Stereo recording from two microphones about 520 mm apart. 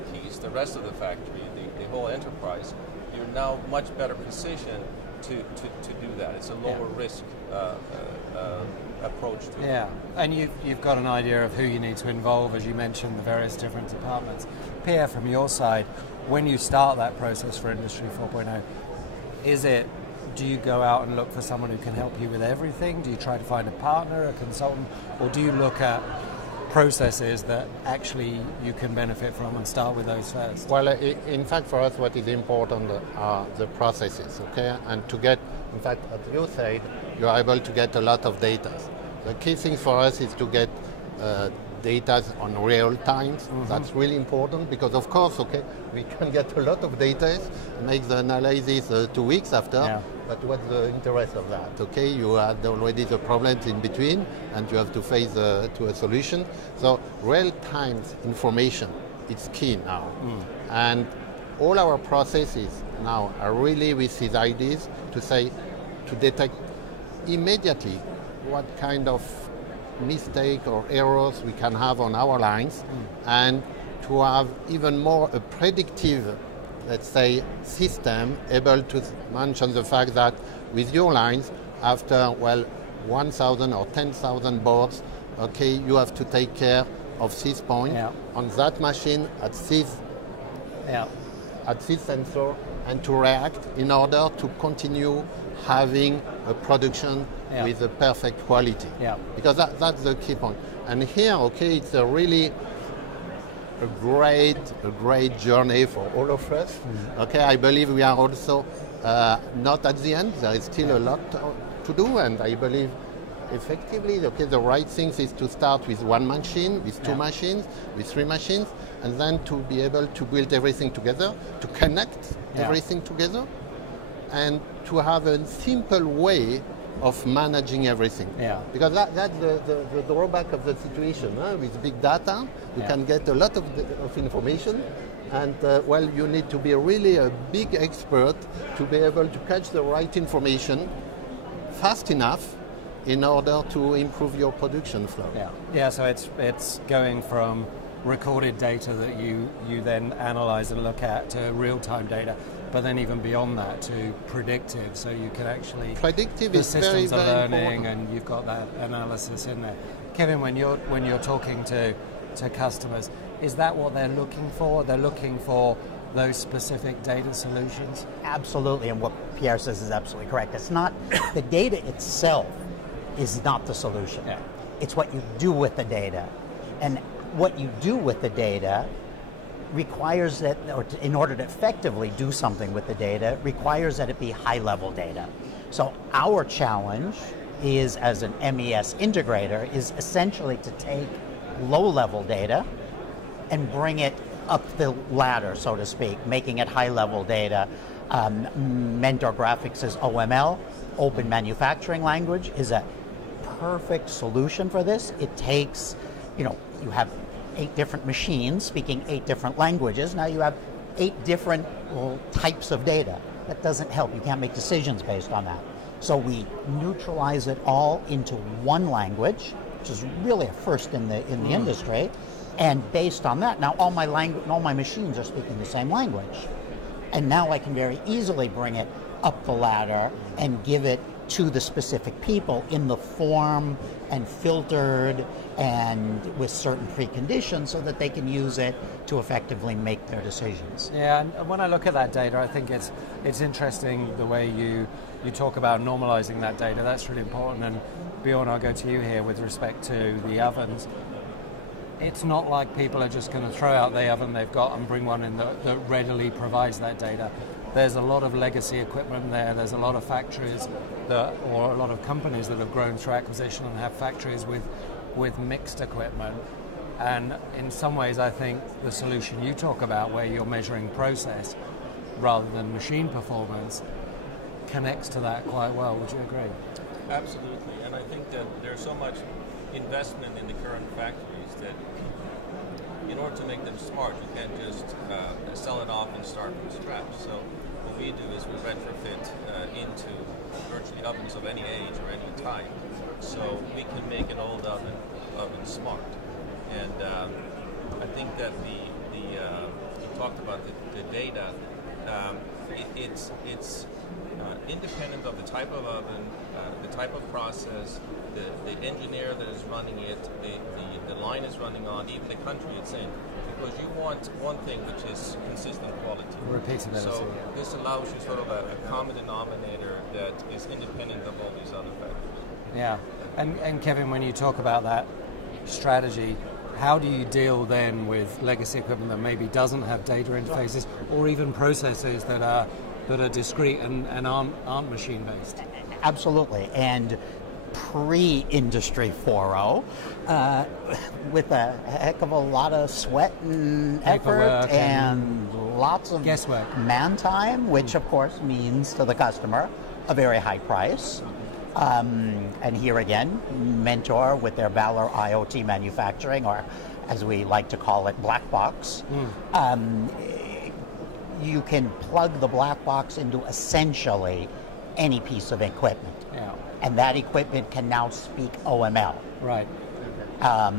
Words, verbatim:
piece, the rest of the factory, the, the whole enterprise, you're now much better positioned to, to, to do that. It's a lower yeah. risk uh, uh, uh, approach to it. Yeah, and you, you've got an idea of who you need to involve, as you mentioned, the various different departments. Pierre, from your side, when you start that process for Industry four point oh, is it, do you go out and look for someone who can help you with everything? Do you try to find a partner, a consultant, or do you look at processes that actually you can benefit from and start with those first? Well, in fact, for us, what is important are the processes, okay? And to get, in fact, as you said, you're able to get a lot of data. The key thing for us is to get uh, data on real times. Mm-hmm. That's really important because, of course, okay, we can get a lot of data, make the analysis uh, two weeks after, yeah. but what's the interest of that? Okay, you had already the problems in between, and you have to face uh, to a solution. So real-time information is key now, mm. and all our processes now are really with these ideas to say, to detect immediately what kind of mistake or errors we can have on our lines, mm. and to have even more a predictive, let's say, system able to mention the fact that with your lines, after, well, one thousand or ten thousand boards, okay, you have to take care of this point yeah. on that machine at this, yeah. at this sensor, and to react in order to continue having a production yeah. with a perfect quality. Yeah. Because that, that's the key point. And here, okay, it's a really a great, a great journey for all of us. Mm-hmm. Okay, I believe we are also uh, not at the end. There is still yeah. a lot to, to do, and I believe effectively, okay, the right thing is to start with one machine, with two yeah. machines, with three machines, and then to be able to build everything together, to connect yeah. everything together, and to have a simple way of managing everything. Yeah. Because that, that's the, the, the drawback of the situation. Huh? With big data, you yeah. can get a lot of, of information, and uh, well, you need to be really a big expert to be able to catch the right information fast enough in order to improve your production flow. Yeah, yeah. So it's it's going from recorded data that you, you then analyze and look at to real-time data, but then even beyond that to predictive, so you can actually predictive the is systems very, are very learning important. And you've got that analysis in there. Kevin, when you're when you're talking to to customers, is that what they're looking for? They're looking for those specific data solutions? Absolutely, and what Pierre says is absolutely correct. It's not the data itself is not the solution. Yeah. It's what you do with the data, and what you do with the data requires that, or to, in order to effectively do something with the data, requires that it be high-level data. So our challenge is, as an M E S integrator, is essentially to take low-level data and bring it up the ladder, so to speak, making it high-level data. Um, Mentor Graphics is O M L, Open Manufacturing Language, is a perfect solution for this. It takes, you know, you have eight different machines speaking eight different languages. Now you have eight different well, types of data. That doesn't help. You can't make decisions based on that. So we neutralize it all into one language, which is really a first in the in the mm. industry. And based on that, now all my language, all my machines are speaking the same language. And now I can very easily bring it up the ladder and give it to the specific people in the form and filtered and with certain preconditions so that they can use it to effectively make their decisions. Yeah, and when I look at that data, I think it's it's interesting the way you you talk about normalizing that data. That's really important. And Bjorn, I'll go to you here with respect to the ovens. It's not like people are just going to throw out the oven they've got and bring one in that, that readily provides that data. There's a lot of legacy equipment there. There's a lot of factories that, or a lot of companies that have grown through acquisition and have factories with, with mixed equipment. And in some ways, I think the solution you talk about, where you're measuring process rather than machine performance, connects to that quite well. Would you agree? Absolutely. And I think that there's so much investment in the current factories that in order to make them smart, you can't just uh, sell it off and start from scratch. So what we do is we retrofit uh, into virtually ovens of any age or any type, so we can make an old oven oven smart. And um, I think that the the uh, you talked about the, the data. Um, it, it's it's uh, independent of the type of oven, uh, the type of process, the, the engineer that is running it, the, the, the line is running on, even the country it's in. Because you want one thing, which is consistent quality. Repeatability. So yeah. This allows you sort of a, a common denominator that is independent of all these other factors. Yeah, and, and Kevin, when you talk about that strategy, how do you deal then with legacy equipment that maybe doesn't have data interfaces, or even processes that are that are discrete and, and aren't, aren't machine based? Absolutely, and pre-Industry four point oh, uh, with a heck of a lot of sweat and effort and, and lots of guesswork, man time, which of course means to the customer a very high price. Um, and here again, Mentor with their Valor I O T manufacturing, or as we like to call it, black box. Mm. Um, you can plug the black box into essentially any piece of equipment. Yeah. And that equipment can now speak O M L. Right. Um,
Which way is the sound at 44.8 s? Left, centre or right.
Right.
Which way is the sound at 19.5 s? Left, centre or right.
Left.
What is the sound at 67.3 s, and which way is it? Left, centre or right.
A man's voice, right.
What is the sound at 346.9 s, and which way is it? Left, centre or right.
Speech, right.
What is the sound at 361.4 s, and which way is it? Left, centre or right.
A man's voice, right.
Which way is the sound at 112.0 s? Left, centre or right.
Right.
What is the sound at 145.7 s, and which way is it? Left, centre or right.
Speech, left.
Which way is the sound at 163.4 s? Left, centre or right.
Left.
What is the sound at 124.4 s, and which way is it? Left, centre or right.
A man's voice, right.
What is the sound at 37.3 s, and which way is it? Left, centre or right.
Speech, right.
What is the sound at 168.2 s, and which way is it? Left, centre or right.
Speech, centre.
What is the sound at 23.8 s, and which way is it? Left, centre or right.
A man's voice, left.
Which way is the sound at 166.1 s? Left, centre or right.
Left.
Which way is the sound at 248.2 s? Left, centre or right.
Left.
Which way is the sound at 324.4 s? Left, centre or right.
Left.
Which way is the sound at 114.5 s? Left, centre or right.
Right.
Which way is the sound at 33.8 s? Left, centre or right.
Right.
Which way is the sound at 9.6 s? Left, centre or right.
Left.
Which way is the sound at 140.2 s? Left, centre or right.
Right.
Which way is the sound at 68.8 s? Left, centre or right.
Right.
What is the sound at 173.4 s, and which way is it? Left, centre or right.
Speech, centre.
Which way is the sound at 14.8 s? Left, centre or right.
Left.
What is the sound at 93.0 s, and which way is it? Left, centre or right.
Speech, right.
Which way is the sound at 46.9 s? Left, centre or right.
Right.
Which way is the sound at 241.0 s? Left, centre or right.
Left.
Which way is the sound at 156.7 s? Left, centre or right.
Left.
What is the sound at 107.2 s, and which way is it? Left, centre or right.
Speech, right.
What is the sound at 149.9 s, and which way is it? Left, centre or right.
Speech, left.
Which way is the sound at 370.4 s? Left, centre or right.
Right.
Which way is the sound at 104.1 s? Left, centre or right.
Right.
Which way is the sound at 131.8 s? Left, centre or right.
Right.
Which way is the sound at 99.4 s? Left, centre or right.
Right.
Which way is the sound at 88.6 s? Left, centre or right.
Right.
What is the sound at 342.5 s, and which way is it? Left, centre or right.
Speech, right.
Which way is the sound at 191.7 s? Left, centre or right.
Centre.